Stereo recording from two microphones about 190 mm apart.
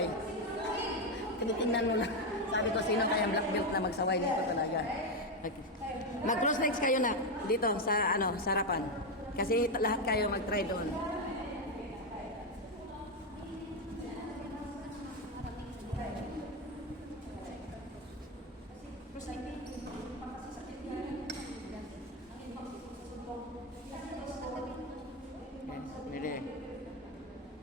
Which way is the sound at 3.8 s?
60° left (ahead or behind).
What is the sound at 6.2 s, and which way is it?
A woman's voice, 40° left (ahead or behind).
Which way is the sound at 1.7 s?
70° left (ahead or behind).